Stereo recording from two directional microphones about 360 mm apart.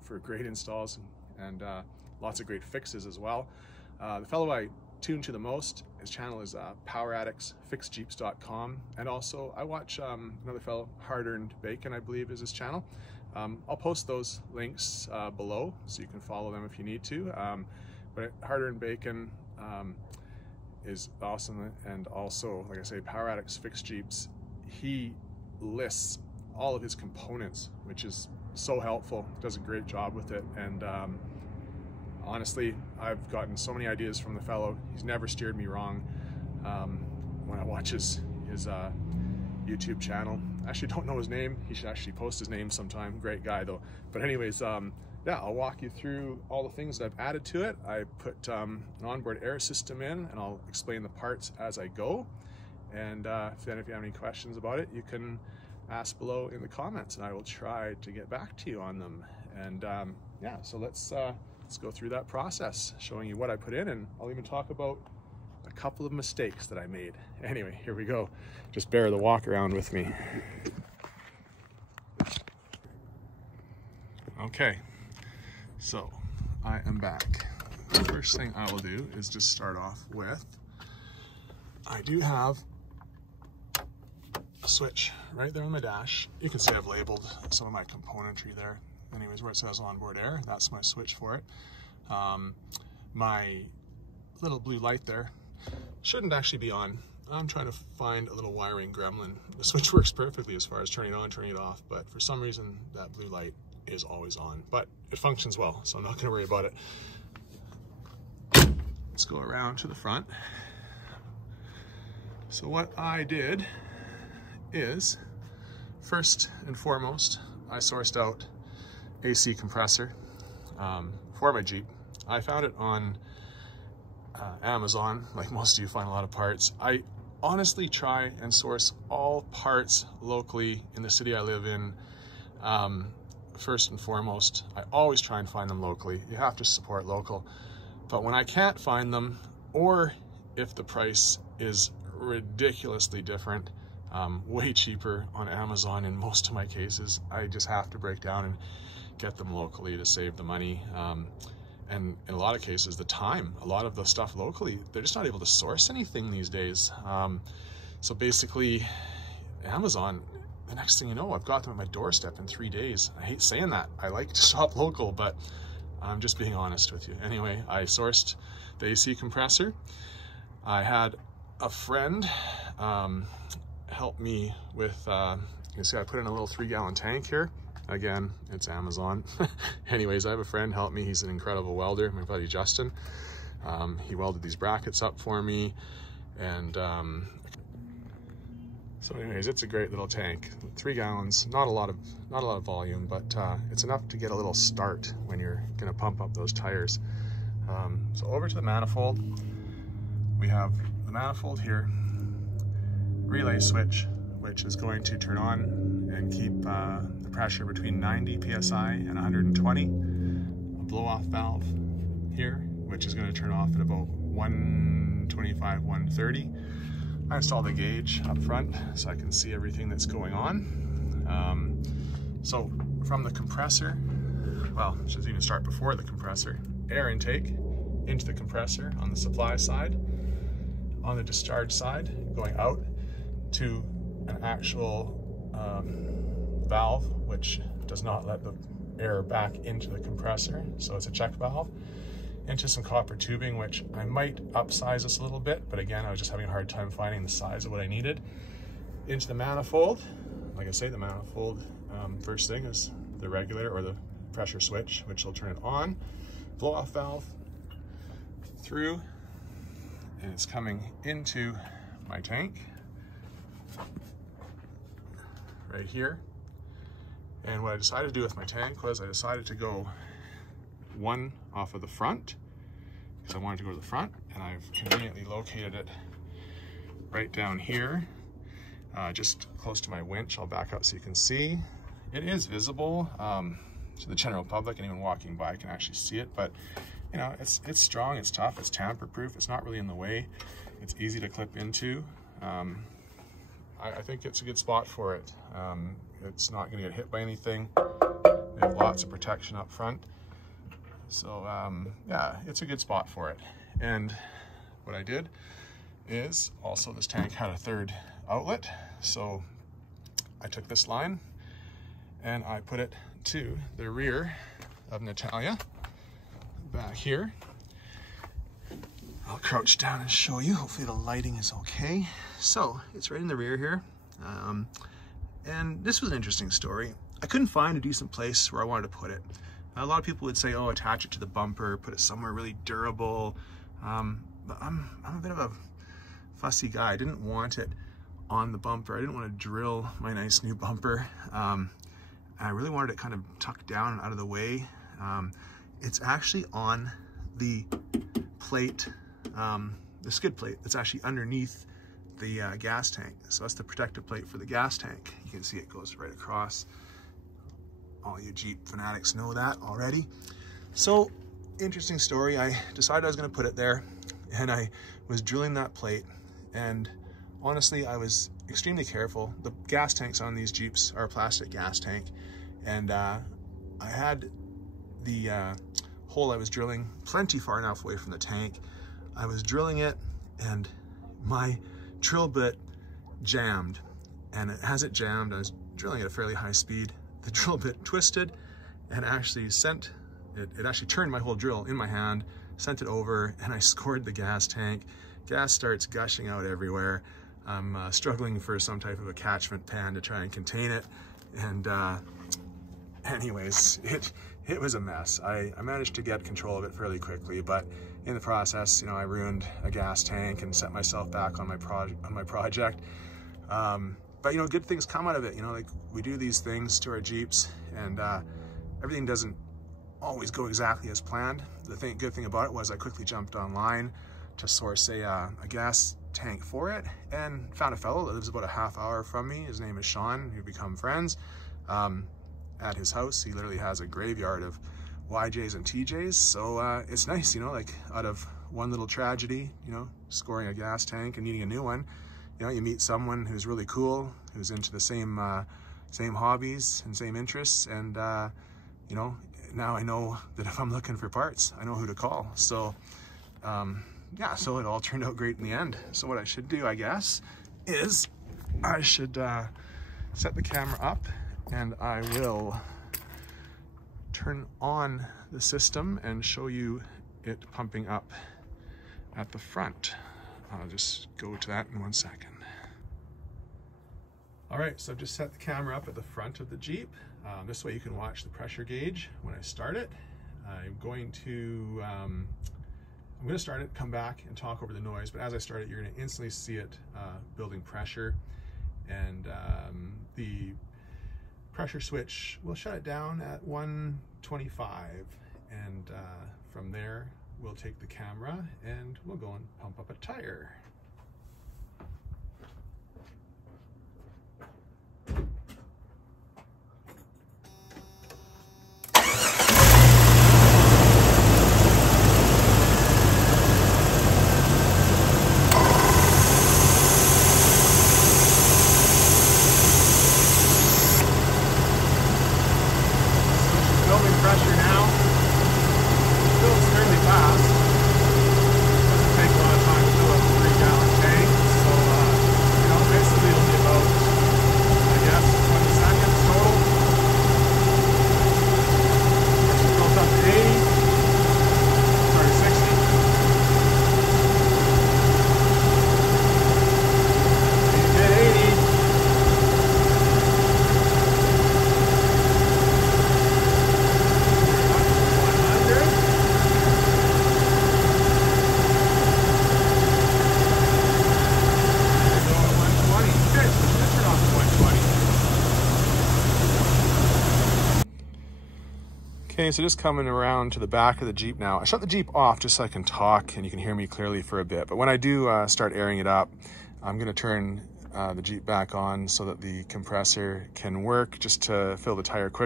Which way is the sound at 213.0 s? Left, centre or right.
Centre.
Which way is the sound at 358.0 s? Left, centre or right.
Centre.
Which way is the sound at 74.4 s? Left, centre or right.
Centre.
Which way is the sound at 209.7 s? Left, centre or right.
Centre.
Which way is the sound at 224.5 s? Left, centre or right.
Centre.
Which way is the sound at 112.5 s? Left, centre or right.
Centre.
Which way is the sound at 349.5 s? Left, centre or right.
Centre.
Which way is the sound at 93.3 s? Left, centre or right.
Centre.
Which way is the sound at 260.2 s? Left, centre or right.
Centre.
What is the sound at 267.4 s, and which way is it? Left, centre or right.
Speech, centre.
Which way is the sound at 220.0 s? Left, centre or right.
Centre.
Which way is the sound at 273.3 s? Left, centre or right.
Centre.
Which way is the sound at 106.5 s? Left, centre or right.
Centre.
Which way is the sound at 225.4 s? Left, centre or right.
Centre.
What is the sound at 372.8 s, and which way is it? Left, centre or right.
Speech, centre.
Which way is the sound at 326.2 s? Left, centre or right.
Centre.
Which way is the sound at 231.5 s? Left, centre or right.
Centre.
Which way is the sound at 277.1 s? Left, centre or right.
Centre.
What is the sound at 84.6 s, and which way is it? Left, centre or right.
A man's voice, centre.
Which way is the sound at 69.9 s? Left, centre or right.
Centre.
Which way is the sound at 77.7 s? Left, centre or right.
Centre.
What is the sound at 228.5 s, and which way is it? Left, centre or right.
Speech, centre.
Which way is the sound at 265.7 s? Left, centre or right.
Centre.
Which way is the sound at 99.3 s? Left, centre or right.
Centre.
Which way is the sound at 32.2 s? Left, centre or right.
Centre.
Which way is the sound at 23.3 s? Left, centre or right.
Centre.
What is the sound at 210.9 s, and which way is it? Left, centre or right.
Speech, centre.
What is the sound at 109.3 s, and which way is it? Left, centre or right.
Speech, centre.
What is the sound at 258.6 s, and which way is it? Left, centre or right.
Speech, centre.